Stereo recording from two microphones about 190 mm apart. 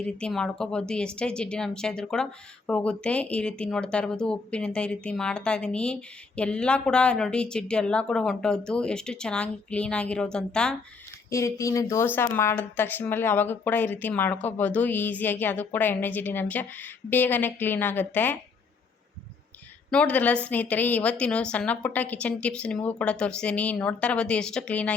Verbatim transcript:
ಈ ರೀತಿ ಮಾಡ್ಕೋಬೋದು. ಎಷ್ಟೇ ಜಿಡ್ಡಿನ ಅಂಶ ಇದ್ರೂ ಕೂಡ ಹೋಗುತ್ತೆ. ಈ ರೀತಿ ನೋಡ್ತಾ ಇರ್ಬೋದು ಉಪ್ಪಿನಿಂದ ಈ ರೀತಿ ಮಾಡ್ತಾ ಇದ್ದೀನಿ. ಎಲ್ಲ ಕೂಡ ನೋಡಿ ಜಿಡ್ಡು ಎಲ್ಲ ಕೂಡ ಹೊಂಟೋಯ್ತು. ಎಷ್ಟು ಚೆನ್ನಾಗಿ ಕ್ಲೀನಾಗಿರೋದಂತ. ಈ ರೀತಿ ನೀವು ದೋಸೆ ಮಾಡಿದ ತಕ್ಷಣ ಮೇಲೆ ಅವಾಗ ಕೂಡ ಈ ರೀತಿ ಮಾಡ್ಕೋಬೋದು ಈಸಿಯಾಗಿ. ಅದು ಕೂಡ ಎಣ್ಣೆ ಜಿಡ್ಡಿನ ಅಂಶ ಬೇಗನೆ ಕ್ಲೀನ್ ಆಗುತ್ತೆ. ನೋಡಿದ್ರಲ್ಲ ಸ್ನೇಹಿತರೆ, ಇವತ್ತಿನ ಸಣ್ಣ ಪುಟ್ಟ ಕಿಚನ್ ಟಿಪ್ಸ್ ನಿಮಗೂ ಕೂಡ ತೋರಿಸಿದ್ದೀನಿ. ನೋಡ್ತಾ ಇರ್ಬೋದು ಎಷ್ಟು ಕ್ಲೀನಾಗಿ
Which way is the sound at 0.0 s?
5° left (ahead or behind).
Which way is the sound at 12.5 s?
10° left (ahead or behind).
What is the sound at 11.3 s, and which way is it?
Speech, 15° left (ahead or behind).